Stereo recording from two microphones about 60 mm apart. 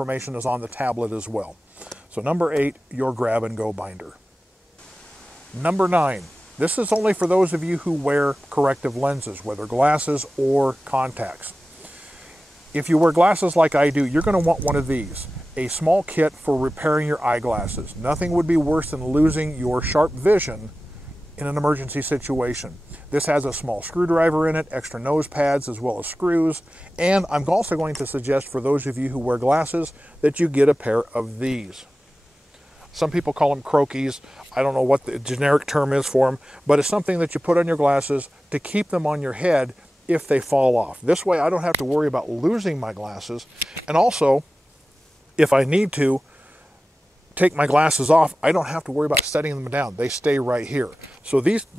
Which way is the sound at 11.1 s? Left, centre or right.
Right.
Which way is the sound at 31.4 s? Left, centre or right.
Centre.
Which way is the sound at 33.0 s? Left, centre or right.
Centre.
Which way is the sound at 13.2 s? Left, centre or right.
Right.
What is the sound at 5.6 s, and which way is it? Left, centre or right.
Speech, right.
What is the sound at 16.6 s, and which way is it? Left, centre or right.
Speech, right.